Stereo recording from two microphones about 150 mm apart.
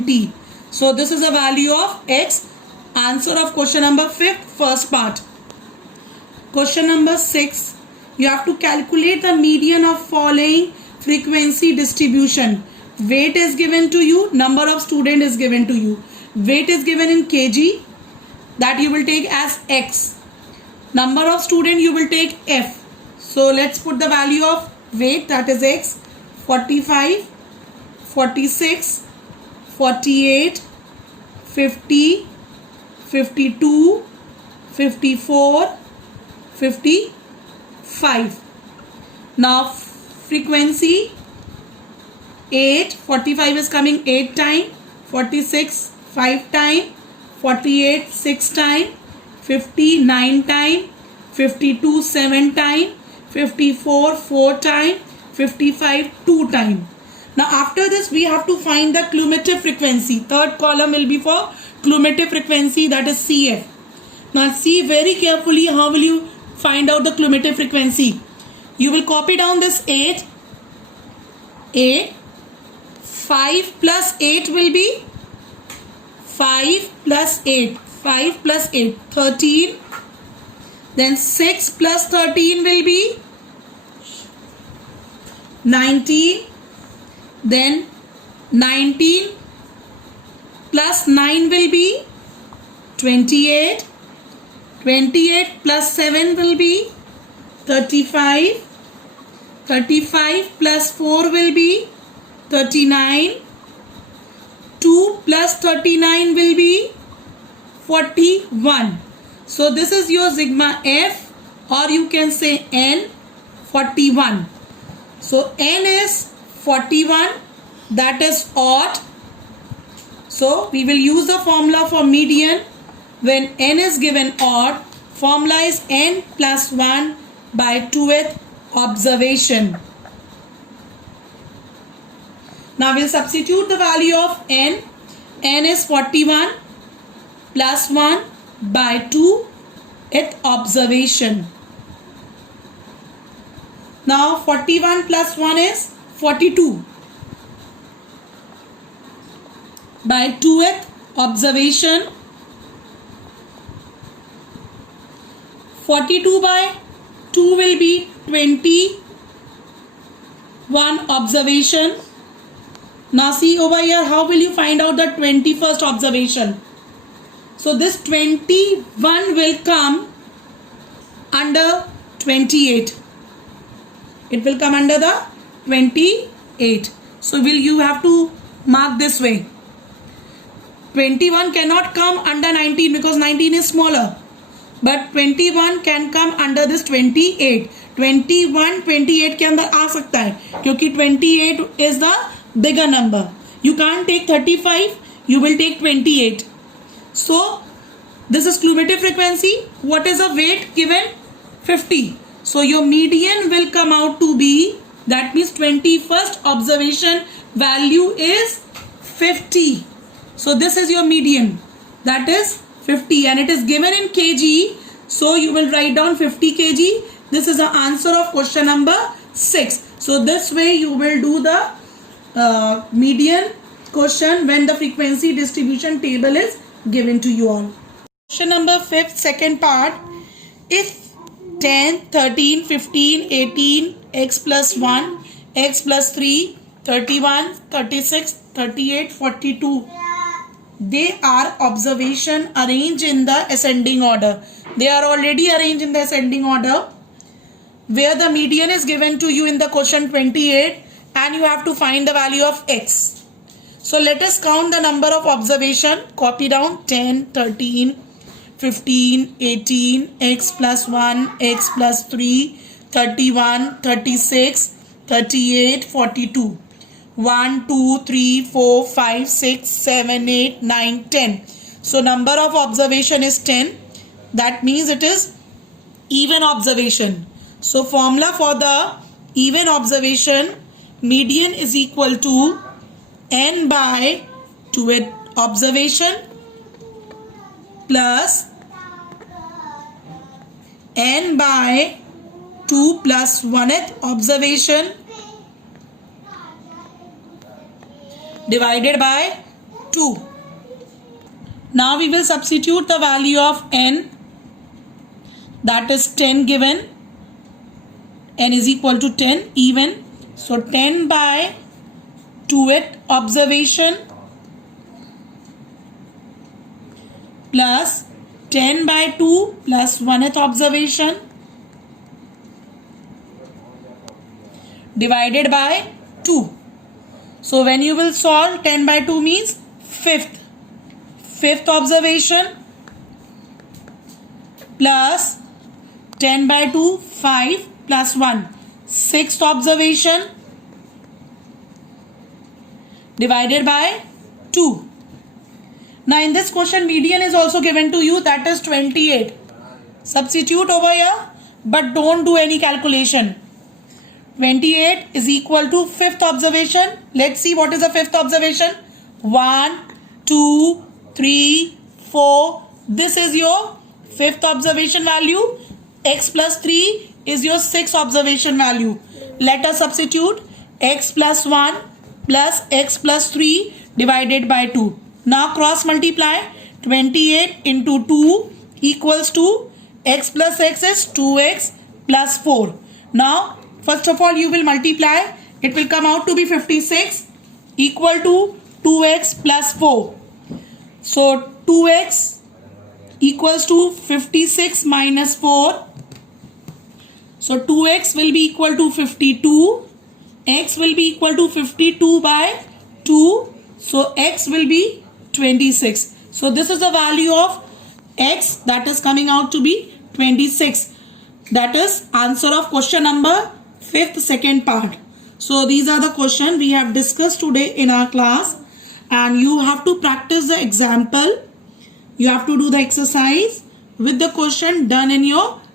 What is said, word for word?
t. So this is a value of x. Answer of question number fifth, first part. Question number six. You have to calculate the median of following frequency distribution. Weight is given to you. Number of student is given to you. Weight is given in kg. That you will take as x. Number of student you will take f. So let's put the value of weight, that is x. forty-five, forty-six, forty-eight, fifty, fifty-two, fifty-four, fifty-five. Now frequency eight, forty-five is coming eight time, forty-six five time, forty-eight six time, fifty nine time, fifty-two seven time, fifty-four four time, fifty-five two time. Now after this we have to find the cumulative frequency. Third column will be for cumulative frequency, that is C F. Now see very carefully how will you find out the cumulative frequency. You will copy down this eight. eight. five plus eight will be five plus eight. five plus eight. thirteen. Then six plus thirteen will be nineteen. Then nineteen plus nine will be twenty-eight. twenty-eight plus seven will be thirty-five. thirty-five plus four will be thirty-nine. two plus thirty-nine will be forty-one. So this is your sigma F, or you can say N, forty-one. So N is forty-one, that is odd. So we will use the formula for median. When N is given odd, formula is N plus one by twelfth observation. Now we'll substitute the value of N. N is forty-one plus one by two at observation. Now forty-one plus one is forty-two by two at observation. forty-two by two will be twenty-one observation. Now see over here, how will you find out the twenty-first observation? So this twenty-one will come under twenty-eight. It will come under the twenty-eight. So will you have to mark this way. twenty-one cannot come under nineteen because nineteen is smaller. But twenty-one can come under this twenty-eight. twenty-one, twenty-eight के अंदर आ सकता है क्योंकि twenty-eight is the bigger number. You can't take thirty-five, you will take twenty-eight. So this is cumulative frequency. What is the weight given? fifty. So your median will come out to be, that means twenty-first observation value is fifty. So this is your median, that is fifty, and it is given in kg. So you will write down fifty kilograms. This is the answer of question number six. So this way you will do the uh, median question when the frequency distribution table is given to you all. Question number fifth, second part. If ten, thirteen, fifteen, eighteen, x plus one, x plus three, thirty-one, thirty-six, thirty-eight, forty-two. They are observation arranged in the ascending order. They are already arranged in the ascending order, where the median is given to you in the question twenty-eight and you have to find the value of x. So let us count the number of observation. Copy down ten, thirteen, fifteen, eighteen, x plus one, x plus three, thirty-one, thirty-six, thirty-eight, forty-two. one, two, three, four, five, six, seven, eight, nine, ten. So number of observation is ten. That means it is even observation. So formula for the even observation, median is equal to n by two observation plus n by two plus one-th observation divided by two. Now we will substitute the value of n, that is ten given, n is equal to ten even. So ten by two-th observation plus ten by two plus one-th observation divided by two. So when you will solve, ten by two means fifth. Fifth observation plus ten by two, five plus one. Sixth observation divided by two. Now in this question, median is also given to you, that is twenty-eight. Substitute over here, but don't do any calculation. twenty-eight is equal to fifth observation. Let's see what is the fifth observation. one, two, three, four. This is your fifth observation value. X plus three is your sixth observation value. Let us substitute x plus one plus x plus three divided by two. Now cross multiply. twenty-eight into two equals to x plus x is two x plus four. Now first of all you will multiply. It will come out to be fifty-six equal to two x plus four. So two x equals to fifty-six minus four. So two x will be equal to fifty-two. X will be equal to fifty-two by two. So x will be twenty-six. So this is the value of x, that is coming out to be twenty-six. That is answer of question number fifth, second part. So these are the questions we have discussed today in our class, and you have to practice the example. You have to do the exercise with the question done in your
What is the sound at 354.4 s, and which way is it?
A woman's voice, 60° left (ahead or behind).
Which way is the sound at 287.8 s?
75° left (ahead or behind).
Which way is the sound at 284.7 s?
65° left (ahead or behind).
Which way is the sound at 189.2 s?
60° left (ahead or behind).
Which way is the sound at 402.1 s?
60° left (ahead or behind).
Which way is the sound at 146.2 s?
75° left (ahead or behind).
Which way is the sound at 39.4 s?
90° left.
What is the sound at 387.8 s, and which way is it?
Speech, 60° left (ahead or behind).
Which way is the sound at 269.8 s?
65° left (ahead or behind).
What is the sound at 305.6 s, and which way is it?
A woman's voice, 45° left (ahead or behind).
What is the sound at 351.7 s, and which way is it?
A woman's voice, 50° left (ahead or behind).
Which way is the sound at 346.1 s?
65° left (ahead or behind).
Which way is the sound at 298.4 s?
80° left.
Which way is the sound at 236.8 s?
65° left (ahead or behind).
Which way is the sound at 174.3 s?
70° left (ahead or behind).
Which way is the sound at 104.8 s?
90° left.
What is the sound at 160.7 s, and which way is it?
Speech, 65° left (ahead or behind).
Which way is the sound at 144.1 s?
85° left.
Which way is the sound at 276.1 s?
50° left (ahead or behind).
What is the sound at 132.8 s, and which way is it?
Speech, 80° left.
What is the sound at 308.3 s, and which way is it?
A woman's voice, 45° left (ahead or behind).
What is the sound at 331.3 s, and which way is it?
A woman's voice, 65° left (ahead or behind).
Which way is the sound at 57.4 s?
70° left (ahead or behind).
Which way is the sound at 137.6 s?
75° left (ahead or behind).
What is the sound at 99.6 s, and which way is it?
Speech, 90° left.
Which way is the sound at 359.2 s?
70° left (ahead or behind).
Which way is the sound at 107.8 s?
90° left.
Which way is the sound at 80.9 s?
75° left (ahead or behind).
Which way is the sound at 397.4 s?
60° left (ahead or behind).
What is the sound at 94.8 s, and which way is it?
Speech, 90° left.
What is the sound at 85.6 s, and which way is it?
A woman's voice, 90° left.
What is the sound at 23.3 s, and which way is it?
Speech, 90° left.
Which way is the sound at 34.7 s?
90° left.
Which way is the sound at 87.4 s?
90° left.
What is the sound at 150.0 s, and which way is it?
A woman's voice, 70° left (ahead or behind).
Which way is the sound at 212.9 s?
90° left.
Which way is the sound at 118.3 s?
80° left.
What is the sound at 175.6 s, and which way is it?
A man's voice, 90° left.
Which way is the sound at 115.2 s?
70° left (ahead or behind).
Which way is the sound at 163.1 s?
65° left (ahead or behind).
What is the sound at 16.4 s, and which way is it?
A woman's voice, 75° left (ahead or behind).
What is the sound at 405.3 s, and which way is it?
A woman's voice, 60° left (ahead or behind).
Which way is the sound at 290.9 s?
85° left.